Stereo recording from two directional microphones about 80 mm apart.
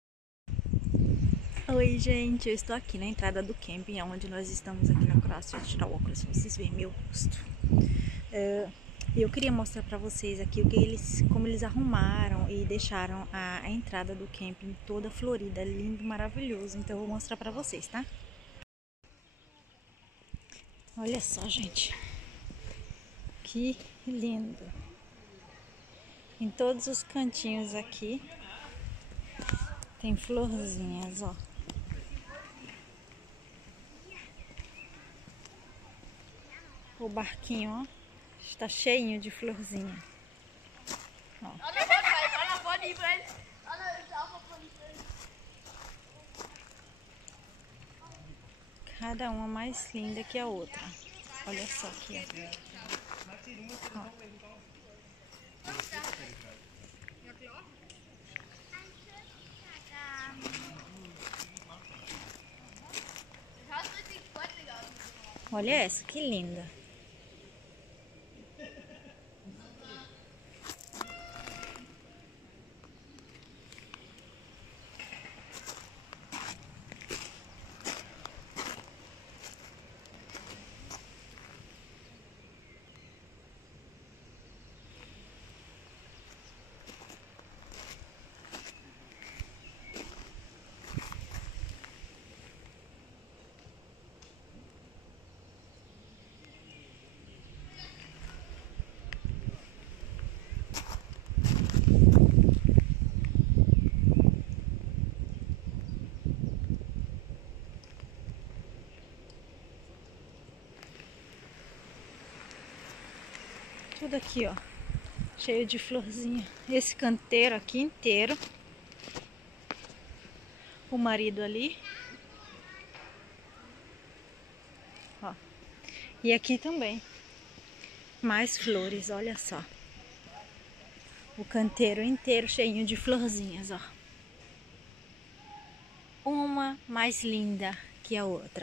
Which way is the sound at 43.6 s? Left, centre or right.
Right.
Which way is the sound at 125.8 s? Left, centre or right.
Centre.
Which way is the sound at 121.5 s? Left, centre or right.
Right.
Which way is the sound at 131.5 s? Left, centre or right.
Right.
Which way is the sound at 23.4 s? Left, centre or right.
Centre.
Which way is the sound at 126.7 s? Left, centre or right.
Centre.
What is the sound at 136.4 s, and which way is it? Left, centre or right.
Speech, centre.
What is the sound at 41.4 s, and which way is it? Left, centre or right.
Goat, centre.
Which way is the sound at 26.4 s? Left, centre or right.
Right.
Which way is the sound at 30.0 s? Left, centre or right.
Centre.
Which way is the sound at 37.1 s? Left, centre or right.
Right.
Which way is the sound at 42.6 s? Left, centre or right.
Right.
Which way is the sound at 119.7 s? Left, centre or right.
Left.